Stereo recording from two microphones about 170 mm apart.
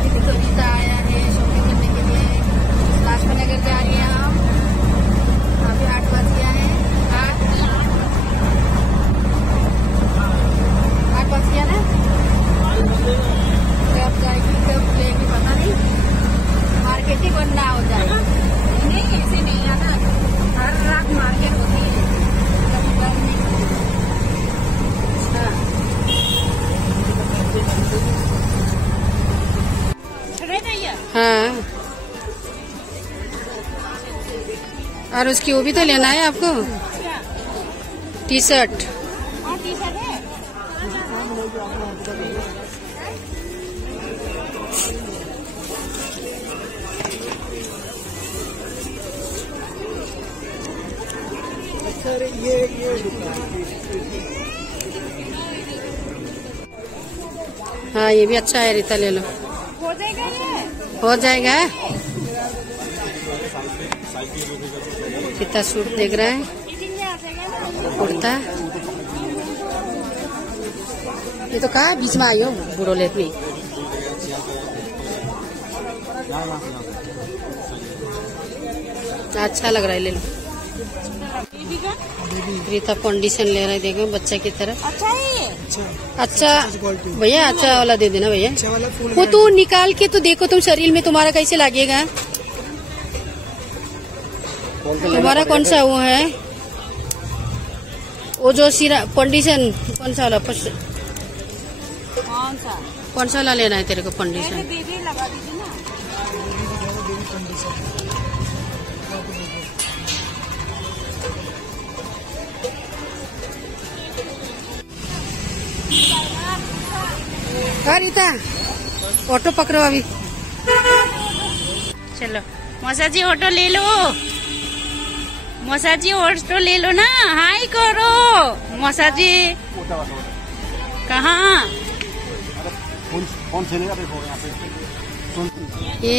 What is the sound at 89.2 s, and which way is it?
A woman's voice, centre (ahead or behind).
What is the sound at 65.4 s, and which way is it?
A woman's voice, centre (ahead or behind).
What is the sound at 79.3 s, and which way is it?
A woman's voice, centre (ahead or behind).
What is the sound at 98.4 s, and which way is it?
Speech, centre (ahead or behind).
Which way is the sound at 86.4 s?
Centre (ahead or behind).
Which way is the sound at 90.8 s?
Centre (ahead or behind).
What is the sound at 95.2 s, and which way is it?
Speech, centre (ahead or behind).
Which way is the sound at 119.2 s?
10° right (ahead or behind).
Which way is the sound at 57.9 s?
Centre (ahead or behind).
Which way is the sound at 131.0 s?
5° right (ahead or behind).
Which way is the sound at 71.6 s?
20° left (ahead or behind).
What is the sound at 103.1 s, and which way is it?
Speech, centre (ahead or behind).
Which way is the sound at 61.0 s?
Centre (ahead or behind).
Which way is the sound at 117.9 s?
20° right (ahead or behind).